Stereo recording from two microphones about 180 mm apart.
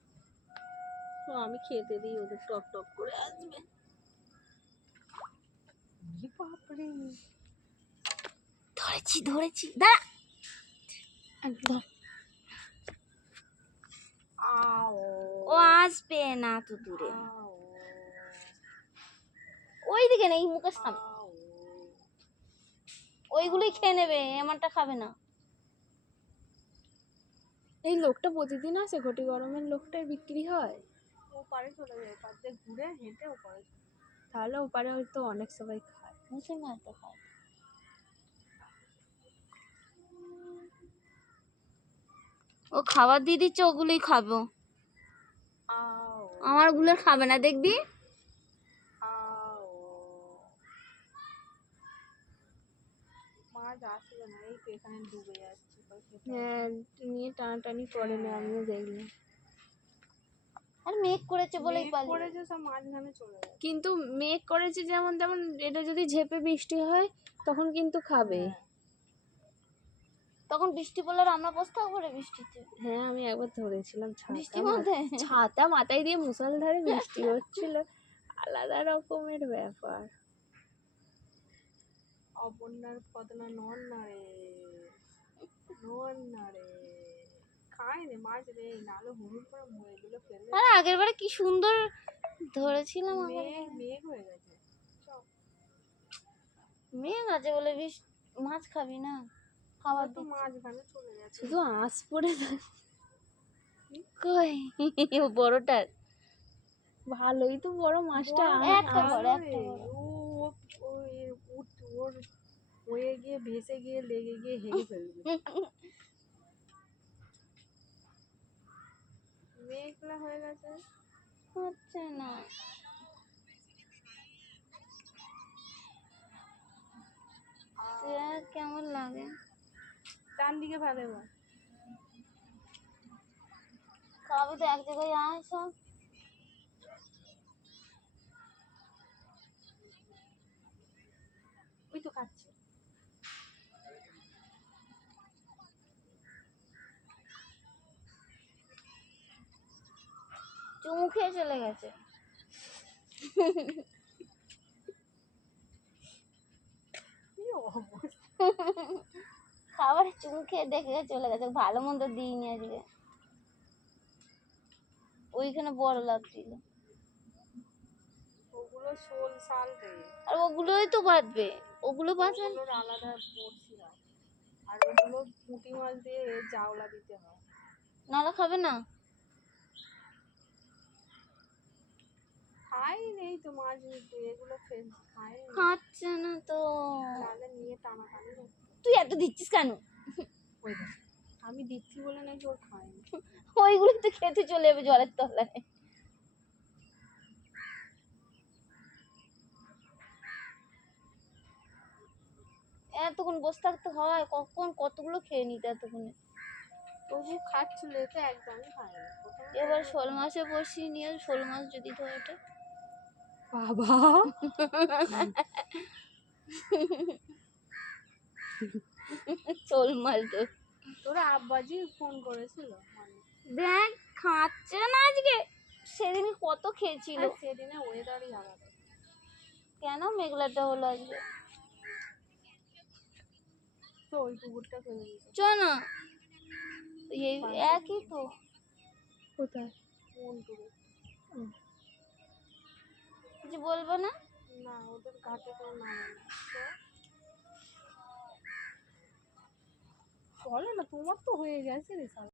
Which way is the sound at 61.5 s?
Centre (ahead or behind).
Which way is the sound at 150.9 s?
Centre (ahead or behind).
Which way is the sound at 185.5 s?
5° right (ahead or behind).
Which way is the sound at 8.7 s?
5° right (ahead or behind).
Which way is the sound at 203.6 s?
35° right (ahead or behind).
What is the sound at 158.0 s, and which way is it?
Giggle, 5° left (ahead or behind).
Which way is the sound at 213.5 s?
30° right (ahead or behind).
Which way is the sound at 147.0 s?
40° right (ahead or behind).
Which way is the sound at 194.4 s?
Centre (ahead or behind).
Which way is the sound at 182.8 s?
50° right (ahead or behind).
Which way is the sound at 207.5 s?
45° right (ahead or behind).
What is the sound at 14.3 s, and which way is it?
Speech, 65° right (ahead or behind).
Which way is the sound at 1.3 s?
30° right (ahead or behind).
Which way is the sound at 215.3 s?
5° right (ahead or behind).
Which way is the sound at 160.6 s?
15° left (ahead or behind).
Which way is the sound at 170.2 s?
5° left (ahead or behind).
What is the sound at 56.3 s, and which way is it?
A woman's voice, 20° right (ahead or behind).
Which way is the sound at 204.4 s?
Centre (ahead or behind).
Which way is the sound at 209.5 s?
Centre (ahead or behind).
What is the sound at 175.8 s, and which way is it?
Speech, 45° right (ahead or behind).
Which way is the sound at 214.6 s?
5° right (ahead or behind).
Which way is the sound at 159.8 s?
10° left (ahead or behind).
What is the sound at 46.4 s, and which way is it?
A woman's voice, 10° right (ahead or behind).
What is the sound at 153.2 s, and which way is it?
Giggle, centre (ahead or behind).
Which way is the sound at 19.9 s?
Centre (ahead or behind).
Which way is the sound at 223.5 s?
5° right (ahead or behind).